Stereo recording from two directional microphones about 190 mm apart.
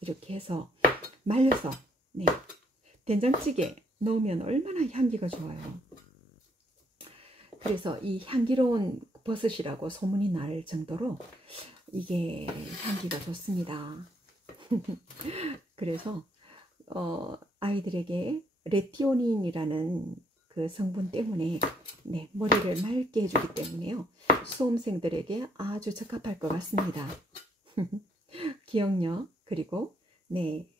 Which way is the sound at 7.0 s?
30° right (ahead or behind).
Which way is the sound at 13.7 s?
25° right (ahead or behind).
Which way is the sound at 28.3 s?
30° right (ahead or behind).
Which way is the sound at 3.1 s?
30° right (ahead or behind).